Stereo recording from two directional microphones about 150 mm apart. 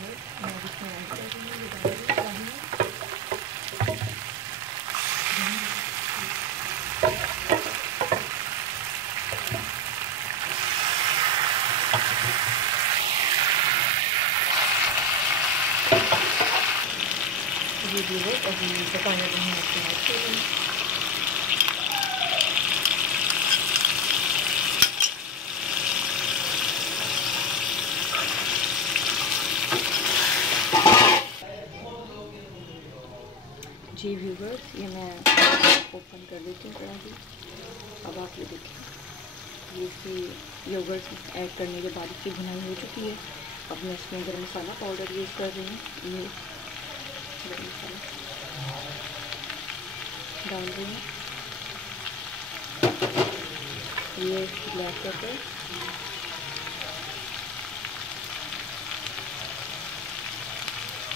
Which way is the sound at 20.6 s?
10° right (ahead or behind).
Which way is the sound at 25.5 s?
5° right (ahead or behind).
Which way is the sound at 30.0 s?
Centre (ahead or behind).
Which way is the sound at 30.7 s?
25° left (ahead or behind).